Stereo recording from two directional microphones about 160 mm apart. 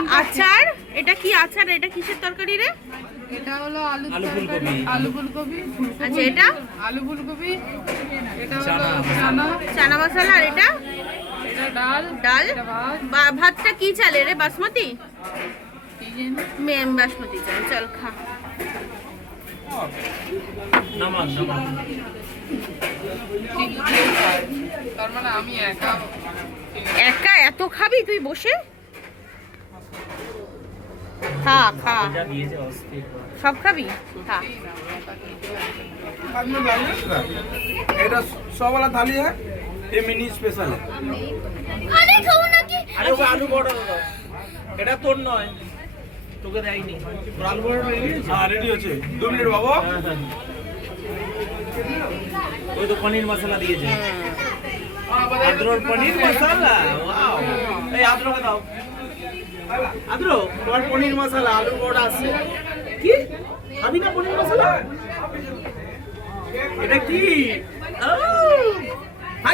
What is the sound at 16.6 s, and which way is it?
A woman's voice, 5° right (ahead or behind).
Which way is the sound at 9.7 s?
Centre (ahead or behind).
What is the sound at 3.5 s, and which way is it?
A woman's voice, 20° right (ahead or behind).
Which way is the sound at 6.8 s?
15° right (ahead or behind).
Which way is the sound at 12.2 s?
Centre (ahead or behind).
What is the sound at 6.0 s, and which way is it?
A woman's voice, centre (ahead or behind).